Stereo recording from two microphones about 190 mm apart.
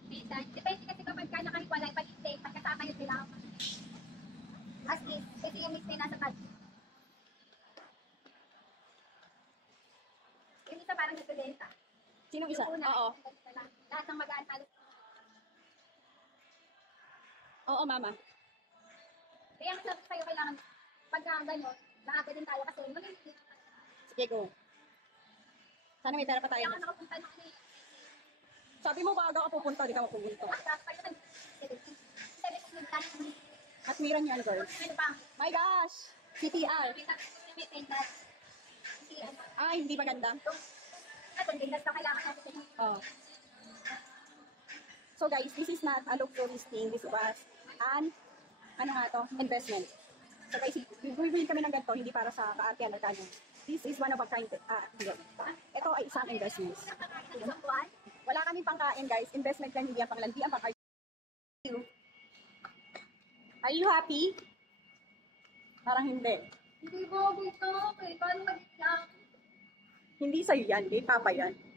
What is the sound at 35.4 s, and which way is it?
A woman's voice, 30° right (ahead or behind).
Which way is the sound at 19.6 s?
10° left (ahead or behind).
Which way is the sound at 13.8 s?
20° left (ahead or behind).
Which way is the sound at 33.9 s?
30° right (ahead or behind).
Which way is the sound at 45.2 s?
20° right (ahead or behind).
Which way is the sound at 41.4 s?
10° left (ahead or behind).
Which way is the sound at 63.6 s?
20° right (ahead or behind).